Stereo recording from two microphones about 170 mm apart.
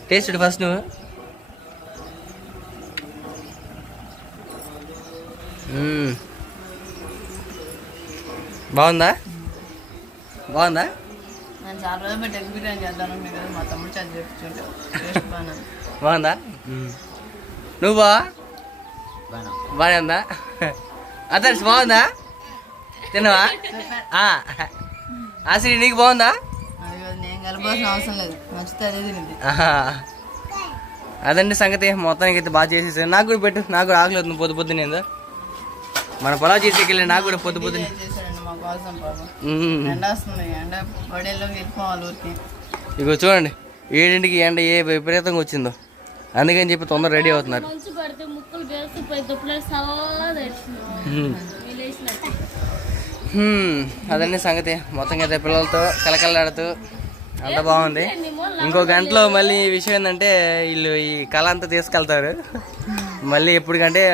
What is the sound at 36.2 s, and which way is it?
Speech, 15° left (ahead or behind).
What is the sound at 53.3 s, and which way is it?
Speech, 10° left (ahead or behind).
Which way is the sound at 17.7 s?
Centre (ahead or behind).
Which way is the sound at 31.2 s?
5° left (ahead or behind).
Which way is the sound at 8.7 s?
Centre (ahead or behind).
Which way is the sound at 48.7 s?
30° left (ahead or behind).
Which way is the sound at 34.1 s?
30° left (ahead or behind).